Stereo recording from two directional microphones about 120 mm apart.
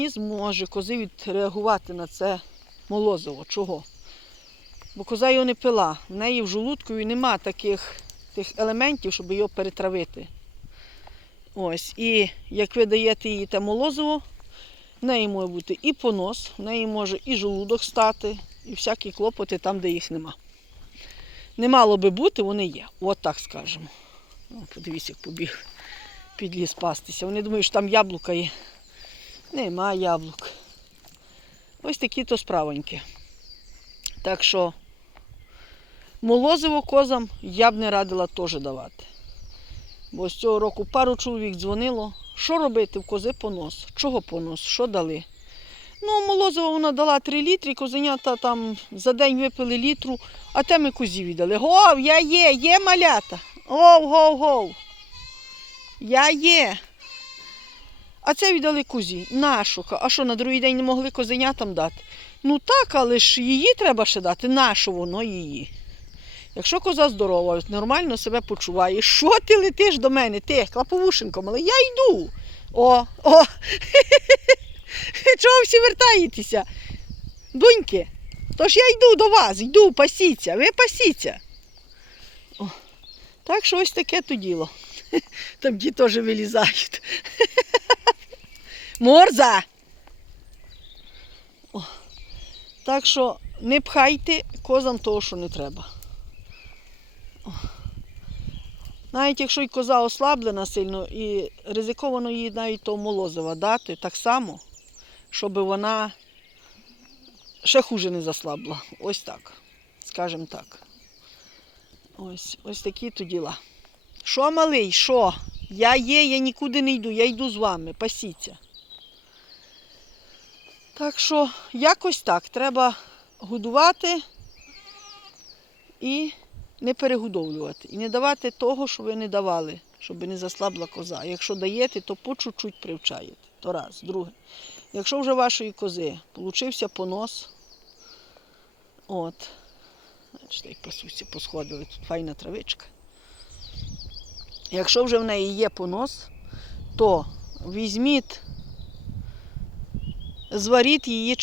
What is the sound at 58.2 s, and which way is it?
Speech, 40° right (ahead or behind).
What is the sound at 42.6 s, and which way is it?
Speech, 25° right (ahead or behind).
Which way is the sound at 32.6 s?
35° right (ahead or behind).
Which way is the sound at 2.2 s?
55° right (ahead or behind).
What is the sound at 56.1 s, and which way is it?
Speech, 30° right (ahead or behind).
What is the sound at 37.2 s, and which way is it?
Speech, 15° right (ahead or behind).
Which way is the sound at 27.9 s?
45° right (ahead or behind).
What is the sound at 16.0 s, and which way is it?
Speech, 45° right (ahead or behind).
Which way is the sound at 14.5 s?
45° right (ahead or behind).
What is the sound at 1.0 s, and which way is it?
Speech, 30° right (ahead or behind).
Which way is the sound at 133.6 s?
25° right (ahead or behind).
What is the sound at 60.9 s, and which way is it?
Speech, 40° right (ahead or behind).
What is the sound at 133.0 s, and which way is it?
Speech, 50° right (ahead or behind).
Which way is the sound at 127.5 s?
20° right (ahead or behind).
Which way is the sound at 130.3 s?
25° right (ahead or behind).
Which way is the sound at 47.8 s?
55° right (ahead or behind).